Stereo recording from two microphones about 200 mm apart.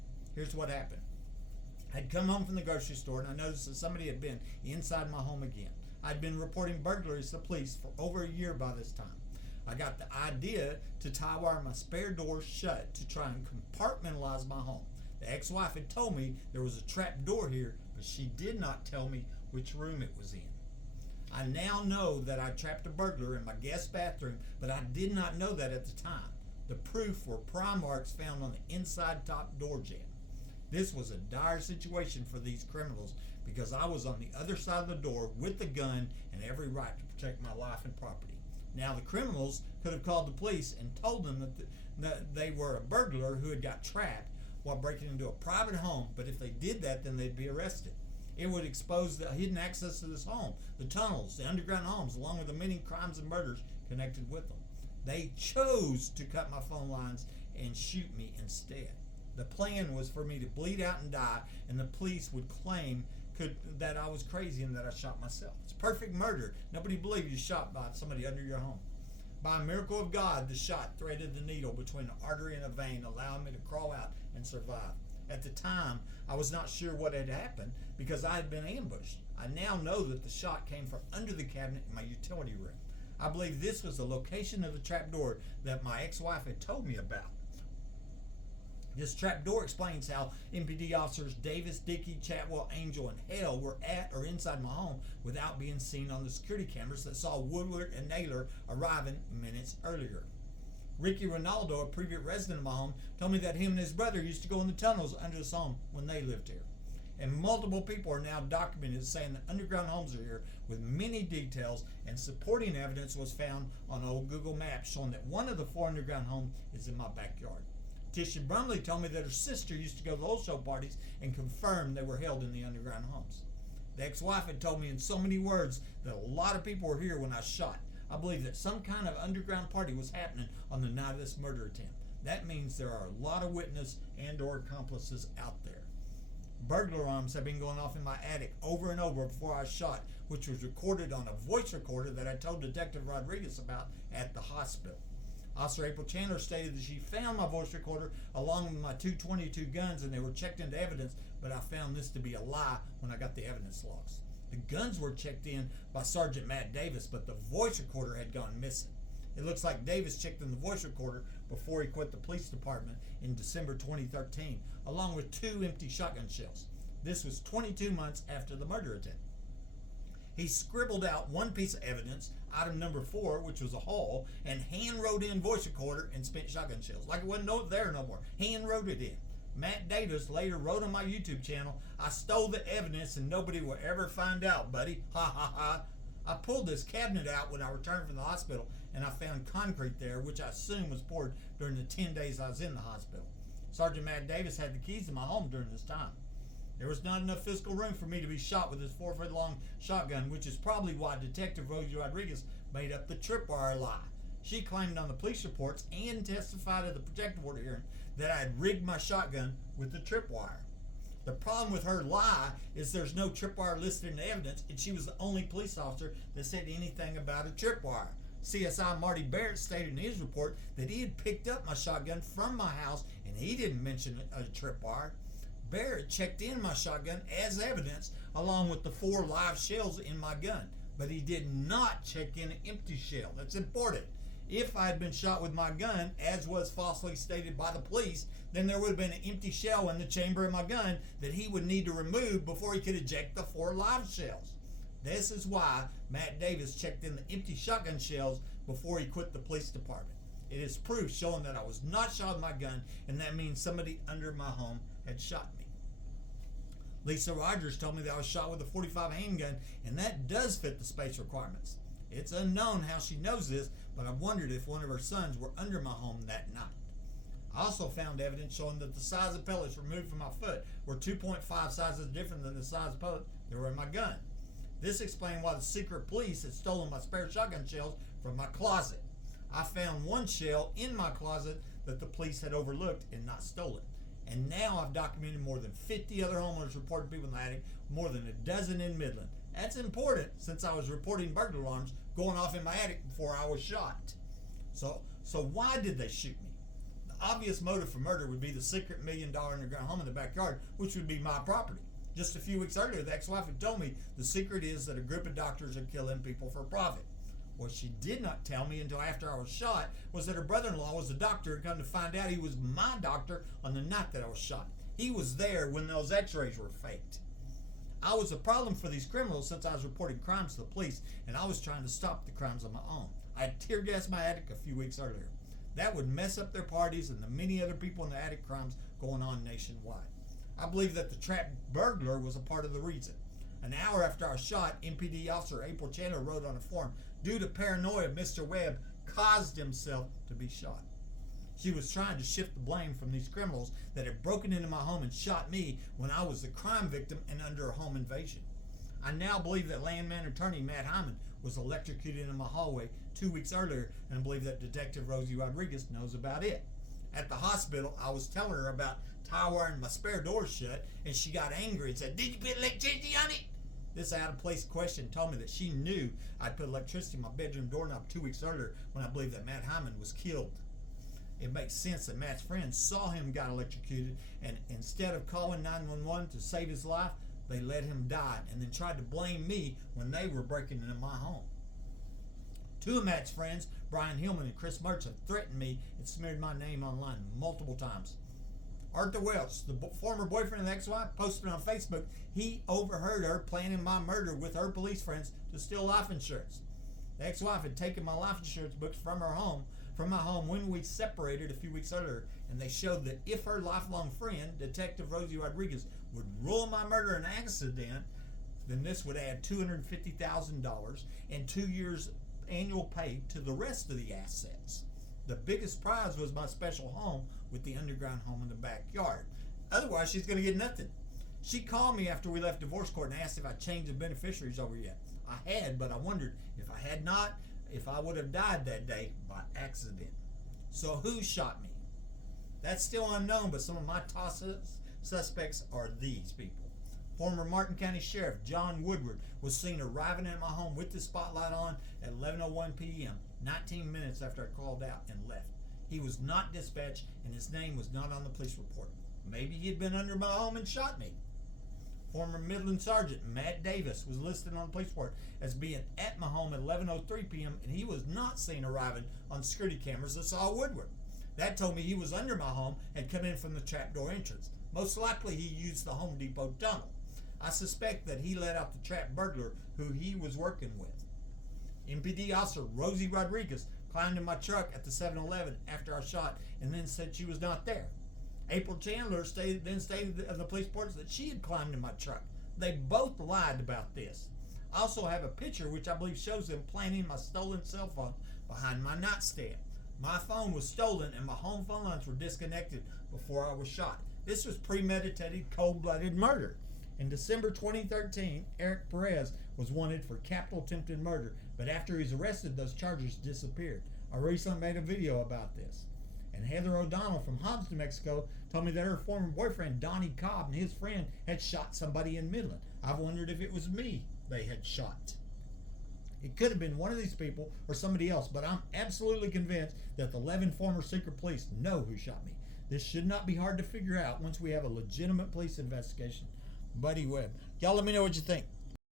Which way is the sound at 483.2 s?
45° left (ahead or behind).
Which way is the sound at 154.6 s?
50° left (ahead or behind).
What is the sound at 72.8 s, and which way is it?
A man's voice, 40° left (ahead or behind).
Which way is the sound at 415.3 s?
50° left (ahead or behind).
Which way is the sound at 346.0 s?
50° left (ahead or behind).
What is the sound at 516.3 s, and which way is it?
A man's voice, 55° left (ahead or behind).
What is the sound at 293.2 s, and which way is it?
Speech, 55° left (ahead or behind).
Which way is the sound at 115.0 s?
45° left (ahead or behind).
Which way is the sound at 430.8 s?
45° left (ahead or behind).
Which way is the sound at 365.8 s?
50° left (ahead or behind).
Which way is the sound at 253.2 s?
50° left (ahead or behind).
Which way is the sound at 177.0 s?
45° left (ahead or behind).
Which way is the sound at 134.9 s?
55° left (ahead or behind).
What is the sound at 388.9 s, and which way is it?
Speech, 45° left (ahead or behind).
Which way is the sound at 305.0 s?
55° left (ahead or behind).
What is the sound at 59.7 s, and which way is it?
Speech, 55° left (ahead or behind).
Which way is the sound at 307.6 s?
45° left (ahead or behind).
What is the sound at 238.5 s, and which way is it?
A man's voice, 50° left (ahead or behind).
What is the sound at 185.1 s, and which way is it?
Speech, 40° left (ahead or behind).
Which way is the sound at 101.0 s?
50° left (ahead or behind).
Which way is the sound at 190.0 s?
45° left (ahead or behind).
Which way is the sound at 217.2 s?
50° left (ahead or behind).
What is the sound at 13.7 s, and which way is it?
A man's voice, 50° left (ahead or behind).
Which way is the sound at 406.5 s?
45° left (ahead or behind).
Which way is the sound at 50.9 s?
45° left (ahead or behind).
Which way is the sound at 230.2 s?
50° left (ahead or behind).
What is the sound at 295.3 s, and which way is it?
Speech, 45° left (ahead or behind).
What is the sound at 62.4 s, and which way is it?
Speech, 50° left (ahead or behind).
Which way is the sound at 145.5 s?
45° left (ahead or behind).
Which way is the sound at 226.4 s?
50° left (ahead or behind).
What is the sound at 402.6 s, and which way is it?
Speech, 55° left (ahead or behind).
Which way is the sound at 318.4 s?
50° left (ahead or behind).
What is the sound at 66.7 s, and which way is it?
Speech, 50° left (ahead or behind).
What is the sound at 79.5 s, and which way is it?
Speech, 45° left (ahead or behind).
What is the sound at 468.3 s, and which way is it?
Speech, 45° left (ahead or behind).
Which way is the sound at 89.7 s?
45° left (ahead or behind).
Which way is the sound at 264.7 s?
45° left (ahead or behind).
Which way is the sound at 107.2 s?
50° left (ahead or behind).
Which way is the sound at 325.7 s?
50° left (ahead or behind).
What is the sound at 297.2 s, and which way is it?
Speech, 45° left (ahead or behind).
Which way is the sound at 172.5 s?
45° left (ahead or behind).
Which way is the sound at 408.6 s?
50° left (ahead or behind).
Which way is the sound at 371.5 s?
50° left (ahead or behind).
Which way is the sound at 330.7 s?
50° left (ahead or behind).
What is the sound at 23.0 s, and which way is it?
Speech, 45° left (ahead or behind).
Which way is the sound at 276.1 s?
45° left (ahead or behind).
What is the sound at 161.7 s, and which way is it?
A man's voice, 55° left (ahead or behind).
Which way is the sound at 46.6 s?
50° left (ahead or behind).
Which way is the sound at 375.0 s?
50° left (ahead or behind).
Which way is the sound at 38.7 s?
50° left (ahead or behind).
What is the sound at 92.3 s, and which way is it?
A man's voice, 50° left (ahead or behind).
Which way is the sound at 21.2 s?
45° left (ahead or behind).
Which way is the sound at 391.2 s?
45° left (ahead or behind).